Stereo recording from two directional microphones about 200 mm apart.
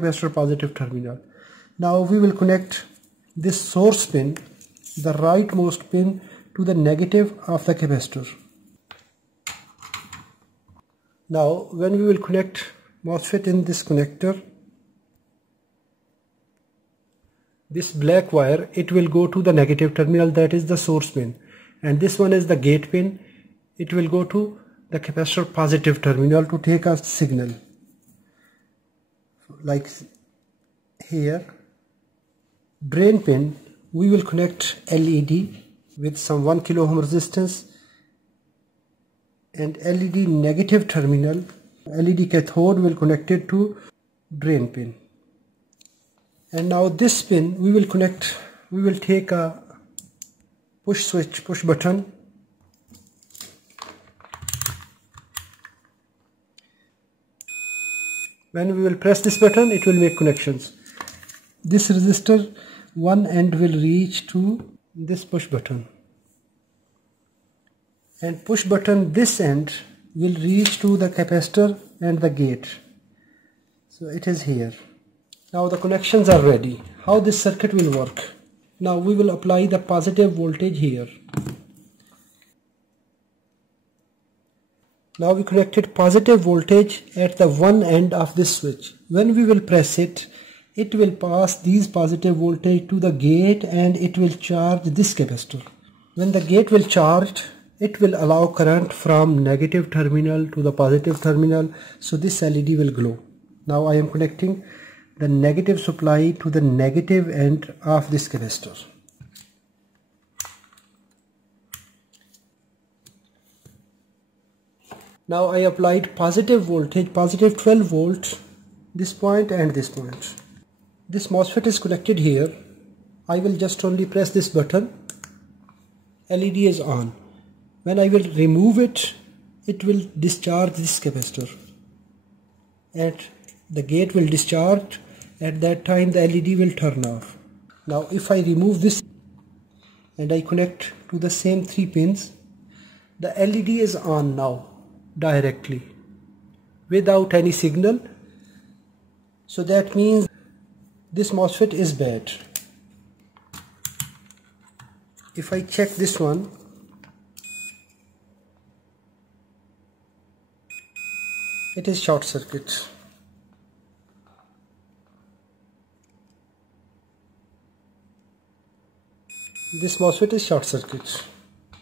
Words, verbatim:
resistor positive terminal. Now we will connect this source pin, the rightmost pin, to the negative of the capacitor. Now when we will connect MOSFET in this connector, this black wire, it will go to the negative terminal, that is the source pin, and this one is the gate pin. It will go to the capacitor positive terminal to take a signal, like here. Drain pin, we will connect L E D with some one kilo ohm resistance, and L E D negative terminal, L E D cathode will connect it to drain pin. And now this pin we will connect, we will take a push switch, push button, when we will press this button it will make connections. This resistor, one end will reach to this push button, and push button this end will reach to the capacitor and the gate. So it is here. Now the connections are ready. How this circuit will work? Now we will apply the positive voltage here. Now we connected positive voltage at the one end of this switch. When we will press it, it will pass these positive voltage to the gate and it will charge this capacitor. When the gate will charge, it will allow current from negative terminal to the positive terminal, so this L E D will glow. Now I am connecting the negative supply to the negative end of this capacitor. Now I applied positive voltage, positive twelve volt, this point and this point. This MOSFET is connected here. I will just only press this button. L E D is on. When I will remove it, it will discharge this capacitor, and the gate will discharge. At that time the L E D will turn off. Now if I remove this and I connect to the same three pins, the L E D is on now directly without any signal. So that means this MOSFET is bad. If I check this one, it is short circuit. This MOSFET is short circuit.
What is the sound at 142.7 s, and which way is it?
Speech, 20° right (ahead or behind).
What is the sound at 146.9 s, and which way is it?
Speech, 10° right (ahead or behind).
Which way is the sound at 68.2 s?
25° right (ahead or behind).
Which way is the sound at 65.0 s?
35° right (ahead or behind).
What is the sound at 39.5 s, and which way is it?
Speech, 20° right (ahead or behind).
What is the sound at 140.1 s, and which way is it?
Speech, 35° right (ahead or behind).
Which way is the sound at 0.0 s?
10° right (ahead or behind).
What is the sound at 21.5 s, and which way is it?
Speech, 10° right (ahead or behind).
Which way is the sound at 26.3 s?
20° right (ahead or behind).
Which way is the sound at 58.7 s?
10° right (ahead or behind).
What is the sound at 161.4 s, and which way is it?
Speech, 35° right (ahead or behind).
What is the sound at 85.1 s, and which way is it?
Speech, 35° right (ahead or behind).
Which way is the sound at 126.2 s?
30° right (ahead or behind).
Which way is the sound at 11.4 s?
Centre (ahead or behind).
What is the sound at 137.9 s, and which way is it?
Speech, 25° right (ahead or behind).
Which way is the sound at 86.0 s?
30° right (ahead or behind).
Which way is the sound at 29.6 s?
20° right (ahead or behind).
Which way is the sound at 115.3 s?
25° right (ahead or behind).